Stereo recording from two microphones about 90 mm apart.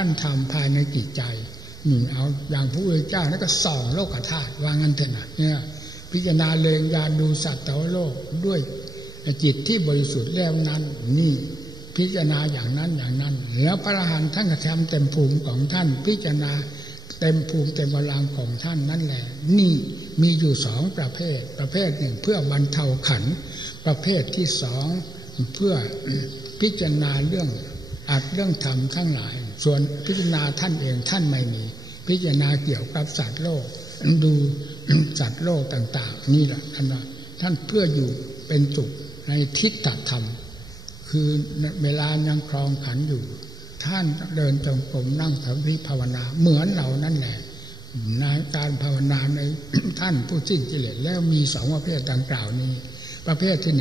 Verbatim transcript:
ท่านทำภายในจิตใจนี่เอาอย่างพระพุทธเจ้านั่นก็ส่องโลกธาตุว่างั้นเถอะนะเนี่ยพิจารณาเล็งยานดูสัตว์แต่ว่าโลกด้วยจิตที่บริสุทธิ์แล้วนั้นนี่พิจารณาอย่างนั้นอย่างนั้นแล้วพระอรหันต์ท่านก็ทำเต็มภูมิของท่านพิจารณาเต็มภูมิเต็มกำลังของท่านนั่นแหละนี่มีอยู่สองประเภทประเภทหนึ่งเพื่อบรรเทาขันธ์ประเภทที่สองเพื่อพิจารณาเรื่องอัดเรื่องธรรมทั้งหลายส่วนพิจารณาท่านเองท่านไม่มีพิจารณาเกี่ยวกับสัตว์โลกดูสัตว์โลกต่างๆนี่แหละท่านท่านเพื่ออยู่เป็นสุขในทิฏฐธรรมคือเวลายังครองขันอยู่ท่านเดินจงกรมนั่งสมาธิภาวนาเหมือนเรานั่นแหละในการภาวนาในท่านผู้สิ้นกิเลสแล้วมีสองประเภทดังกล่าวนี้ประเภทที่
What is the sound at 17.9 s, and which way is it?
A man's voice, 50° left (ahead or behind).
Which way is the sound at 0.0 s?
50° left (ahead or behind).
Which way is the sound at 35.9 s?
50° left (ahead or behind).